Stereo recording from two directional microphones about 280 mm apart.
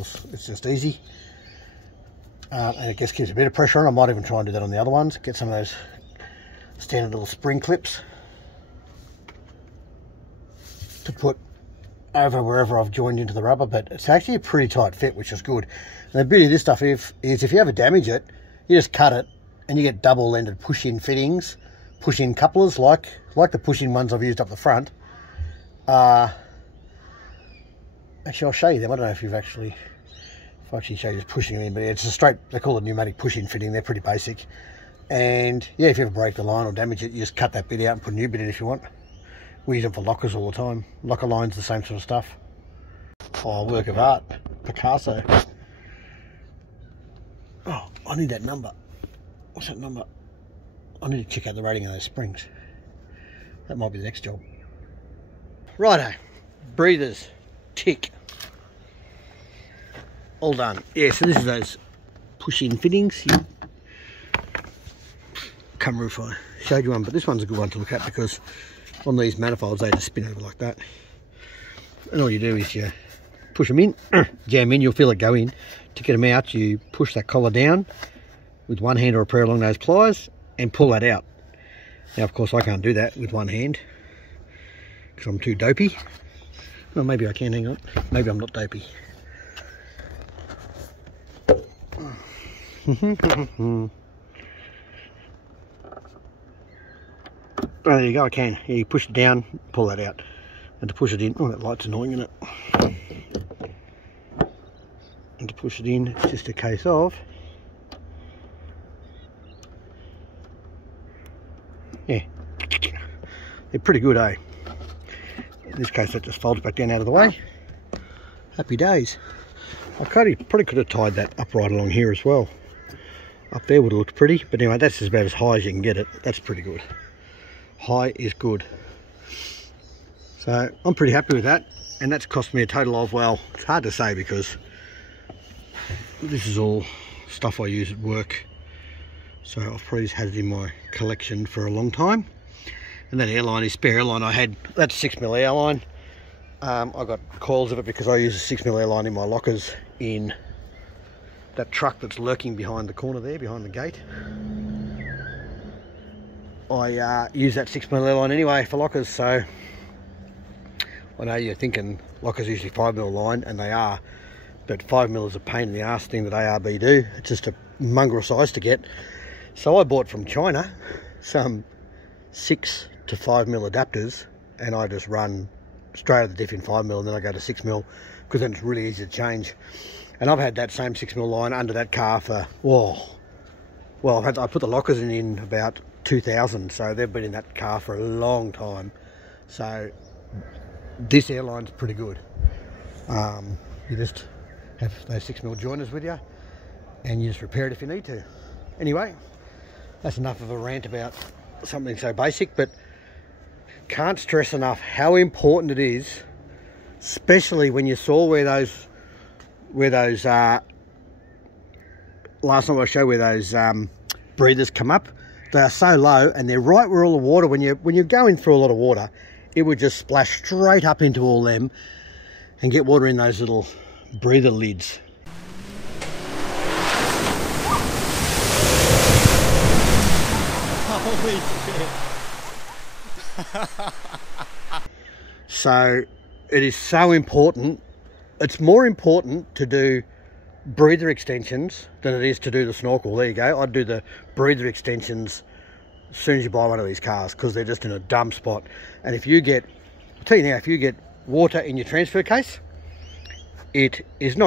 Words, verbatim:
It's just easy. Uh, and it just gives a bit of pressure on. I might even try and do that on the other ones. Get some of those standard little spring clips to put over wherever I've joined into the rubber, but it's actually a pretty tight fit, which is good. And the beauty of this stuff if, is if you ever damage it, you just cut it and you get double-ended push-in fittings, push-in couplers like like the push-in ones I've used up the front. Uh, actually, I'll show you them. I don't know if you've actually, if I actually show you just pushing them in, but it's a straight, they call it pneumatic push-in fitting. They're pretty basic. And yeah, if you ever break the line or damage it, you just cut that bit out and put a new bit in if you want. We use them for lockers all the time. Locker lines, the same sort of stuff. Oh, work of art. Picasso. Oh, I need that number. What's that number? I need to check out the rating of those springs. That might be the next job. Righto. Breathers. Tick. All done. Yeah, so this is those push-in fittings. You come roof I showed you one, but this one's a good one to look at because on these manifolds they just spin over like that, and all you do is you push them in, jam in, you'll feel it go in. To get them out, you push that collar down with one hand or a pair along those pliers and pull that out. Now of course I can't do that with one hand because I'm too dopey. Well, maybe I can, hang on, maybe I'm not dopey. Oh, there you go, I can. Yeah, you push it down, pull that out. And to push it in, oh, that light's annoying, isn't it? And to push it in, it's just a case of, yeah, they're pretty good, eh? In this case, that just folds back down out of the way. Happy days. I probably could have tied that up right along here as well. Up there would have looked pretty, but anyway, that's about as high as you can get it. That's pretty good. High is good. So I'm pretty happy with that, and that's cost me a total of, well, it's hard to say because this is all stuff I use at work, so I've probably had it in my collection for a long time. And that airline is spare airline I had, that's six mil airline. um, I got coils of it because I use a six mil airline in my lockers in that truck that's lurking behind the corner there, behind the gate. I uh, use that six mil airline anyway for lockers, so I know you're thinking lockers usually five mil line, and they are, but five mil is a pain in the arse thing that A R B do. It's just a mongrel size to get. So I bought from China some six to five mil adapters, and I just run straight out of the diff in five mil, and then I go to six mil because then it's really easy to change. And I've had that same six mil line under that car for, whoa, well, I've had, I put the lockers in in about two thousand, so they've been in that car for a long time. So this airline's pretty good. Um, you just have those six mil joiners with you, and you just repair it if you need to. Anyway, that's enough of a rant about something so basic, but can't stress enough how important it is, especially when you saw where those where those uh, last time I showed where those um, breathers come up. They are so low, and they're right where all the water, when you when you're going through a lot of water, it would just splash straight up into all them and get water in those little breather lids. Holy shit. So it is so important. It's more important to do breather extensions than it is to do the snorkel. There you go. I'd do the breather extensions as soon as you buy one of these cars, because they're just in a dumb spot. And if you get, I'll tell you now, if you get water in your transfer case, it is not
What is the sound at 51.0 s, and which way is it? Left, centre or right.
Speech, centre.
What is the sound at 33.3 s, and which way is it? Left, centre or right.
Speech, left.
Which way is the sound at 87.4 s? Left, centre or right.
Left.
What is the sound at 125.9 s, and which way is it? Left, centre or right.
Speech, left.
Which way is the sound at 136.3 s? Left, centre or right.
Centre.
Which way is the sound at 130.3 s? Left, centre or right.
Centre.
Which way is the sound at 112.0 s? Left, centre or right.
Centre.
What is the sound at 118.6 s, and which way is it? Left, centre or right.
Speech, centre.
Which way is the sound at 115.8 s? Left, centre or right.
Centre.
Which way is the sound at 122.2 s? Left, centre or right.
Left.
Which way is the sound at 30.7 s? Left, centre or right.
Left.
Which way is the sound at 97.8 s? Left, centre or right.
Centre.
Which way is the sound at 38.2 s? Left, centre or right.
Centre.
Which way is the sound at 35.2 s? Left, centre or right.
Left.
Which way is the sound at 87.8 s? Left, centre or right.
Centre.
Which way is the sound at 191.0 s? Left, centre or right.
Centre.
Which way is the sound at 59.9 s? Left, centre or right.
Centre.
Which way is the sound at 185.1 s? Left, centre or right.
Centre.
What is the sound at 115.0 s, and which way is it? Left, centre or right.
Music, centre.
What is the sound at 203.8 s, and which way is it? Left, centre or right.
Speech, centre.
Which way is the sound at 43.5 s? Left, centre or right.
Centre.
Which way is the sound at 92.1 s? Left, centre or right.
Centre.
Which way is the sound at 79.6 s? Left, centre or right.
Centre.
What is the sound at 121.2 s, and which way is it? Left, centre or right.
Speech, centre.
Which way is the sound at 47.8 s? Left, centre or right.
Centre.